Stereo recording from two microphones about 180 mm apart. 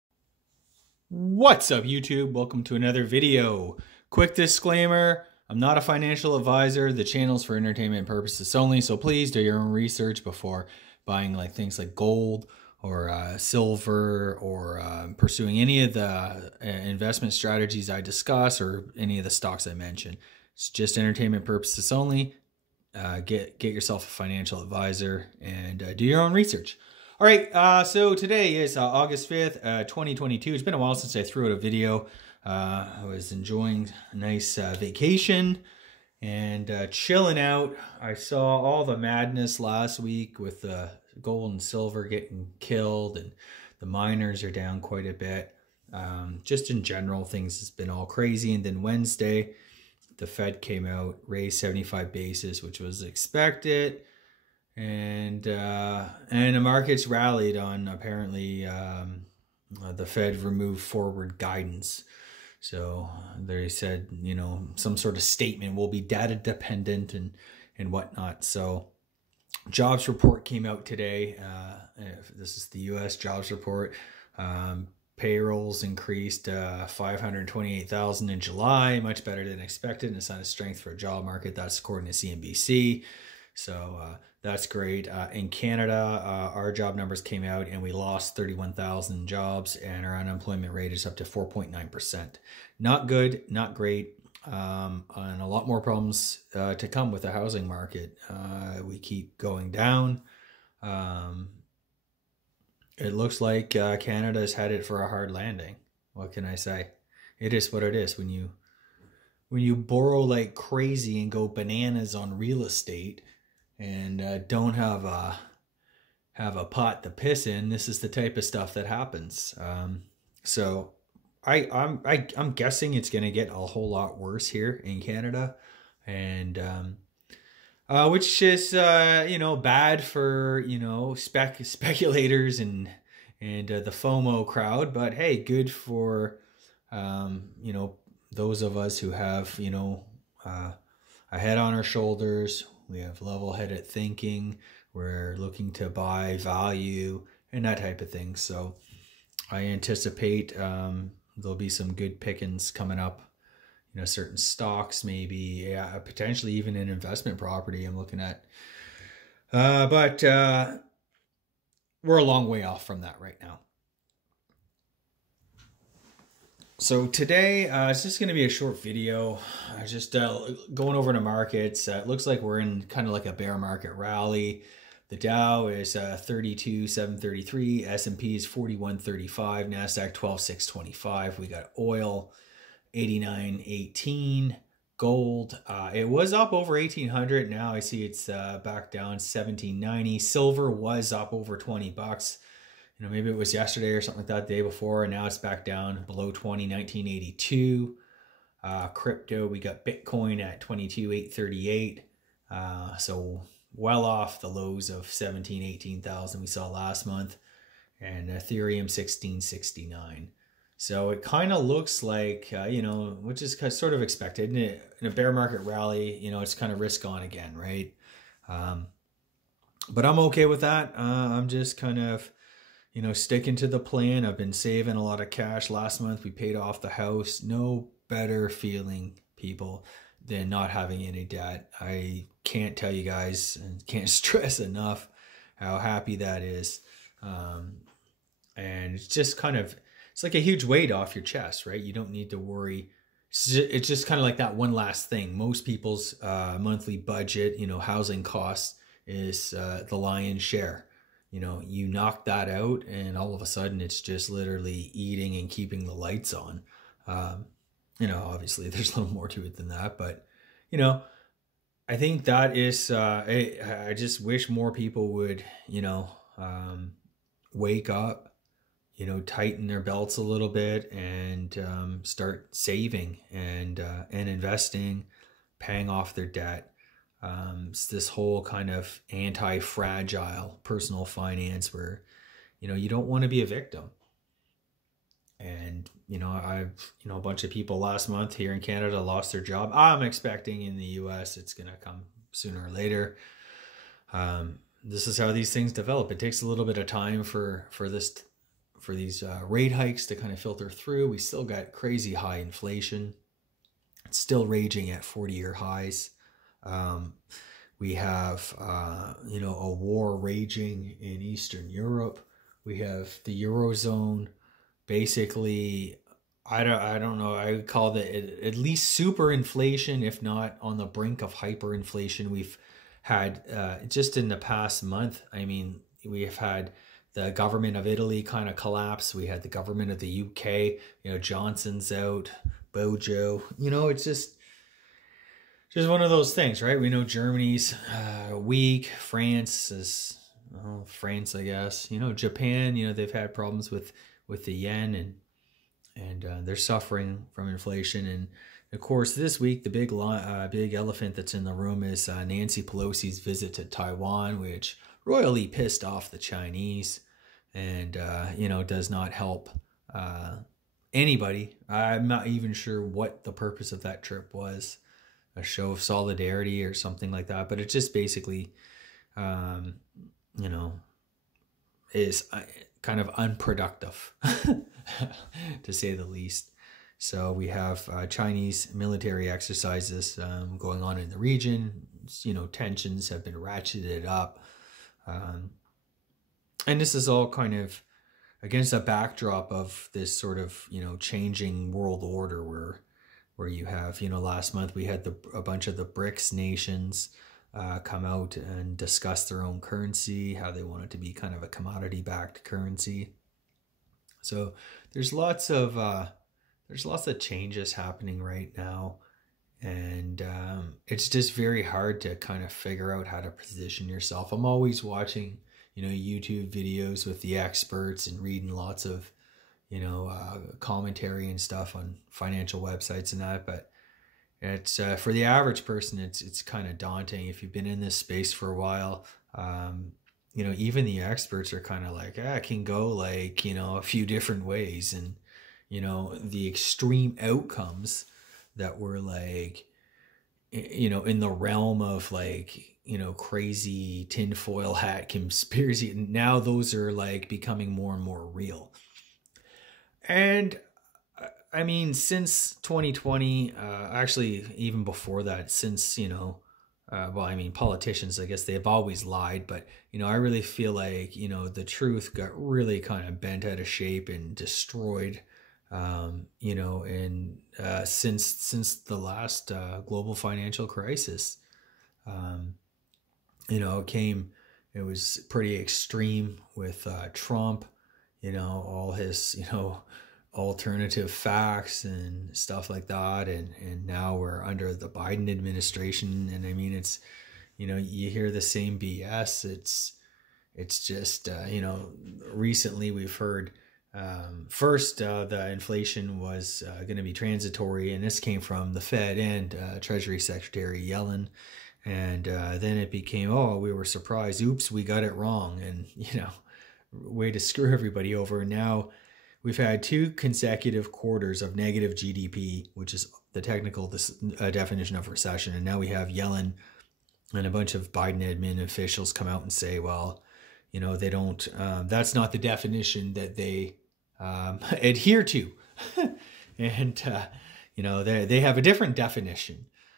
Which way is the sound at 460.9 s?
45° right (ahead or behind).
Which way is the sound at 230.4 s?
45° right (ahead or behind).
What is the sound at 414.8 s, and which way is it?
Speech, 40° right (ahead or behind).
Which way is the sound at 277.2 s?
50° right (ahead or behind).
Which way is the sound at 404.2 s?
45° right (ahead or behind).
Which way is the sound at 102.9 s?
45° right (ahead or behind).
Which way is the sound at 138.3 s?
35° right (ahead or behind).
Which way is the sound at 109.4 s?
50° right (ahead or behind).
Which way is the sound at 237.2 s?
35° right (ahead or behind).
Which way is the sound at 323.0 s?
45° right (ahead or behind).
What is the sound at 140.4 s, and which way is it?
Speech, 45° right (ahead or behind).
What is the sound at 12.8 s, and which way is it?
Speech, 50° right (ahead or behind).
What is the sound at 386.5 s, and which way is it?
Speech, 50° right (ahead or behind).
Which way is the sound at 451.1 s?
50° right (ahead or behind).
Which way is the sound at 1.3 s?
35° right (ahead or behind).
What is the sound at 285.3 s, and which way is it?
Speech, 40° right (ahead or behind).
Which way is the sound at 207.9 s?
45° right (ahead or behind).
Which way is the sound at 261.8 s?
50° right (ahead or behind).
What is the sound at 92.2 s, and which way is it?
Speech, 45° right (ahead or behind).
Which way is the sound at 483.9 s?
45° right (ahead or behind).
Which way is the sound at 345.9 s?
40° right (ahead or behind).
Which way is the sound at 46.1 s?
45° right (ahead or behind).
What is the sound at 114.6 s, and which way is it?
Speech, 45° right (ahead or behind).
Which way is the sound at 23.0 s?
50° right (ahead or behind).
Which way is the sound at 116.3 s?
45° right (ahead or behind).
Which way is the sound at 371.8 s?
45° right (ahead or behind).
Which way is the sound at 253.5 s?
50° right (ahead or behind).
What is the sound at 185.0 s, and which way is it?
Speech, 45° right (ahead or behind).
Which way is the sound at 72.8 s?
45° right (ahead or behind).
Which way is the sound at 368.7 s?
50° right (ahead or behind).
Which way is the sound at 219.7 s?
50° right (ahead or behind).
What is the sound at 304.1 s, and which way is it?
Speech, 40° right (ahead or behind).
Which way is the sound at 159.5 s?
55° right (ahead or behind).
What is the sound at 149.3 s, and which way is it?
Speech, 50° right (ahead or behind).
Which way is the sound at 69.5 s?
45° right (ahead or behind).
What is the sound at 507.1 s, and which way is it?
Speech, 50° right (ahead or behind).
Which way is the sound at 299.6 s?
45° right (ahead or behind).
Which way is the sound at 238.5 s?
50° right (ahead or behind).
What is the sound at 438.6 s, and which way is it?
Speech, 50° right (ahead or behind).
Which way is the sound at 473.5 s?
50° right (ahead or behind).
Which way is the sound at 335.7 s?
35° right (ahead or behind).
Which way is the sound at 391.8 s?
50° right (ahead or behind).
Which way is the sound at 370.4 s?
45° right (ahead or behind).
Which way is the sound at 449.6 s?
50° right (ahead or behind).